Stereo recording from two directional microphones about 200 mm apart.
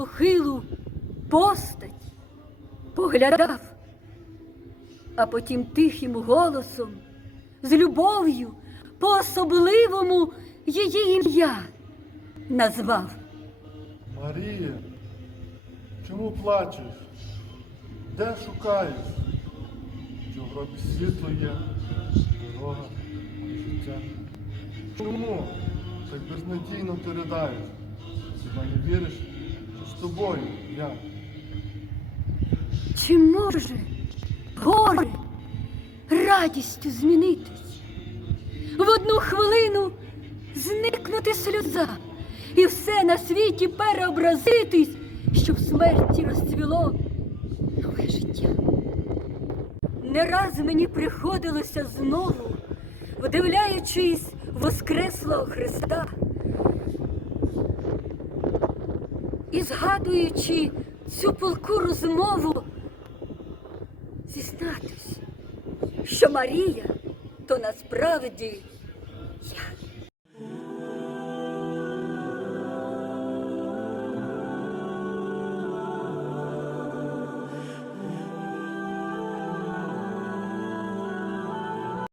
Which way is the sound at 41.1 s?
10° left (ahead or behind).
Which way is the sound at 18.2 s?
15° right (ahead or behind).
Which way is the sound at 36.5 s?
20° right (ahead or behind).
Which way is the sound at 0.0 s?
5° left (ahead or behind).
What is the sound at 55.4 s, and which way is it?
Speech, 10° right (ahead or behind).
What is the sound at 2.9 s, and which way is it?
Speech, 10° left (ahead or behind).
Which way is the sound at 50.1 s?
10° left (ahead or behind).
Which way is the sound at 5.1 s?
10° left (ahead or behind).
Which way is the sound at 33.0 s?
10° left (ahead or behind).